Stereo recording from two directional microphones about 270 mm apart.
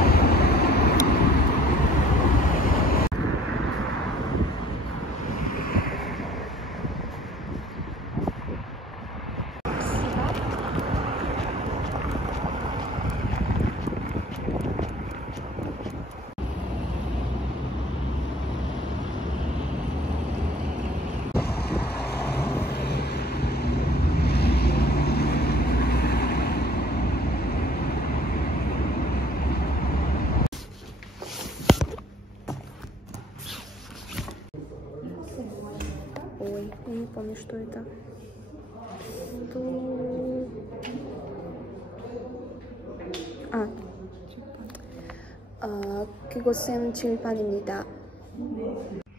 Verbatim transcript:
Ой, я не помню, что это. Что... 아, 어, 그곳은 칠판입니다.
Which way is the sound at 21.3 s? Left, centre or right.
Left.